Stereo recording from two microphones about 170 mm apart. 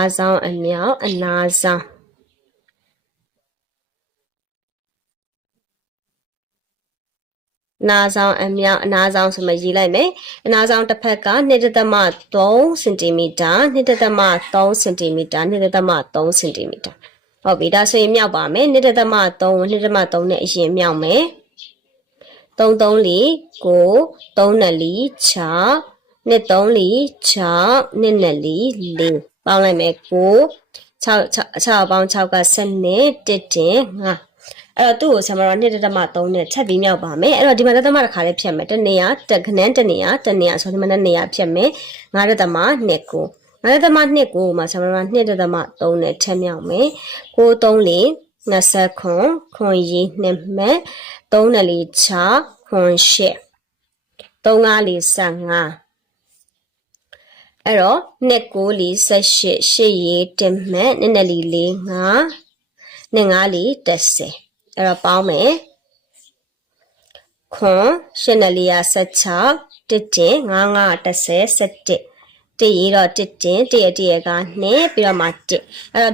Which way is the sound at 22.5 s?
25° right (ahead or behind).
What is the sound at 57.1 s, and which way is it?
A woman's voice, 20° right (ahead or behind).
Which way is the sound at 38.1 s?
25° right (ahead or behind).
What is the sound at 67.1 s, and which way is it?
Speech, 25° right (ahead or behind).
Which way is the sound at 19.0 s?
30° right (ahead or behind).